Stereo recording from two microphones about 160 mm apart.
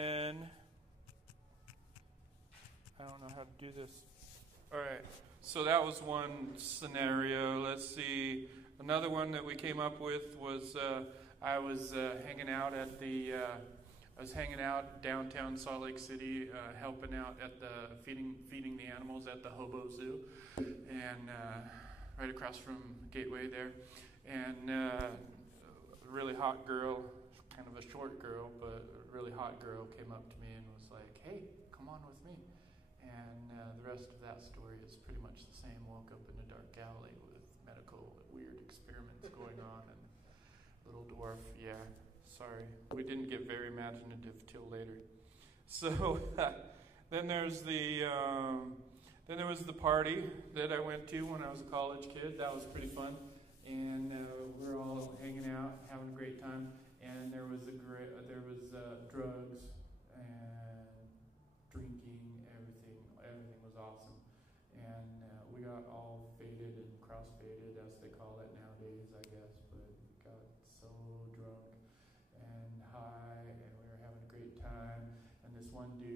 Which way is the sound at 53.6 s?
35° right (ahead or behind).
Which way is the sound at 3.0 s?
30° right (ahead or behind).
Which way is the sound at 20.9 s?
5° right (ahead or behind).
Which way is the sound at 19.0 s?
15° right (ahead or behind).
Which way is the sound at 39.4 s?
20° right (ahead or behind).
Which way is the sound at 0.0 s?
40° right (ahead or behind).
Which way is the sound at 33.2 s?
25° right (ahead or behind).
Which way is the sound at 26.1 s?
25° right (ahead or behind).